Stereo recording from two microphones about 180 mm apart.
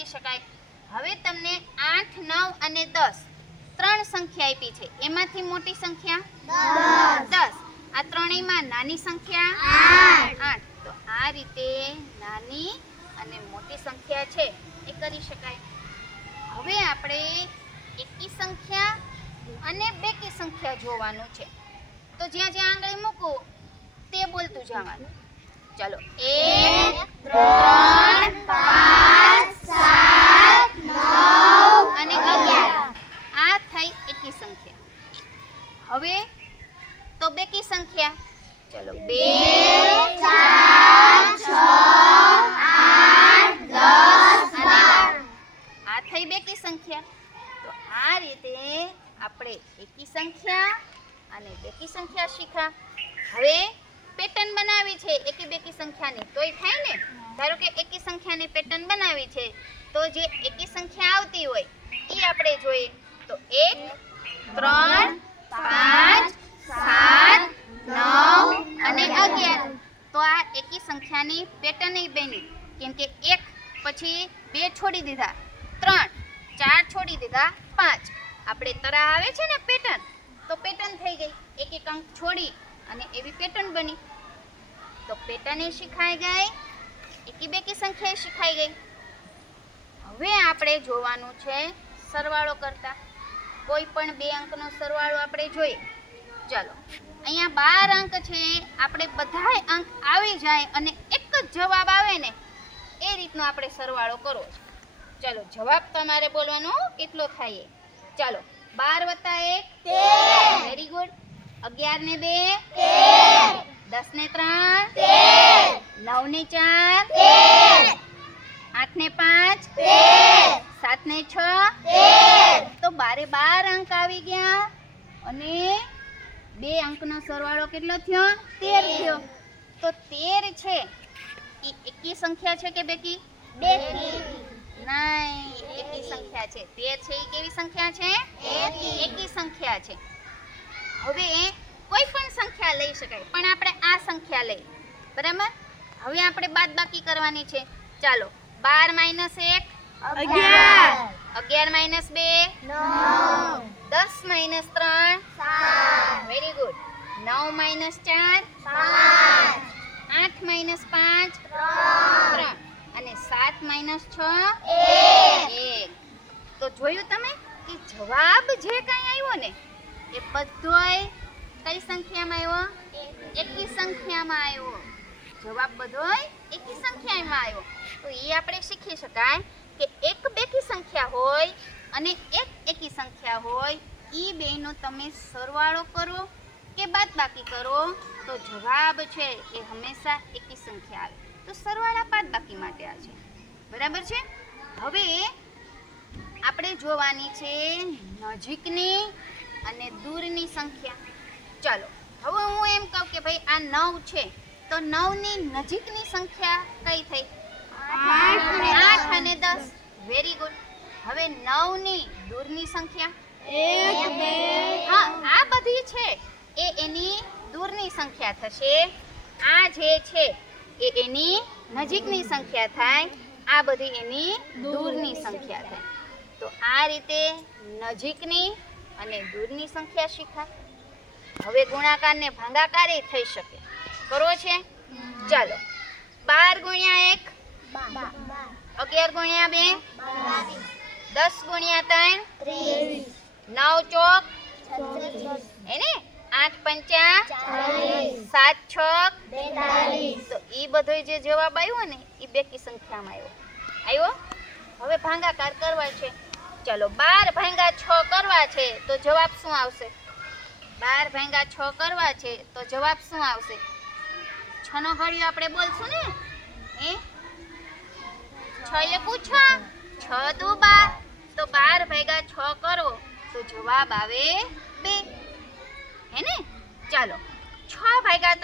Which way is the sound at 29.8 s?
Centre (ahead or behind).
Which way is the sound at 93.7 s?
Centre (ahead or behind).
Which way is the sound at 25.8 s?
5° right (ahead or behind).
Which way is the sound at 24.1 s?
Centre (ahead or behind).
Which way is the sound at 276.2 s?
5° right (ahead or behind).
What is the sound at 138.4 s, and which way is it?
A child's voice, 10° left (ahead or behind).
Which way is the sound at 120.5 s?
10° left (ahead or behind).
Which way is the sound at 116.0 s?
10° left (ahead or behind).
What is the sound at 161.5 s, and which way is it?
A woman's voice, 5° right (ahead or behind).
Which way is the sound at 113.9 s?
10° left (ahead or behind).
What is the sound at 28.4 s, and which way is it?
Crowd, 10° right (ahead or behind).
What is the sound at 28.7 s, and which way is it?
Crowd, centre (ahead or behind).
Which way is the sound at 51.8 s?
10° right (ahead or behind).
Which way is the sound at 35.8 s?
Centre (ahead or behind).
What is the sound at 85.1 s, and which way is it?
A woman's voice, centre (ahead or behind).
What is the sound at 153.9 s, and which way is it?
Speech, 10° left (ahead or behind).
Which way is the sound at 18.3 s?
Centre (ahead or behind).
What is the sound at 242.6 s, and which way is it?
A child's voice, 15° left (ahead or behind).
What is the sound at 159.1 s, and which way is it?
Speech, 10° left (ahead or behind).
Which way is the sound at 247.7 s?
20° right (ahead or behind).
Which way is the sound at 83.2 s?
15° left (ahead or behind).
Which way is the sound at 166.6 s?
10° left (ahead or behind).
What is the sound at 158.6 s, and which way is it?
Speech, 15° right (ahead or behind).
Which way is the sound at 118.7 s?
10° left (ahead or behind).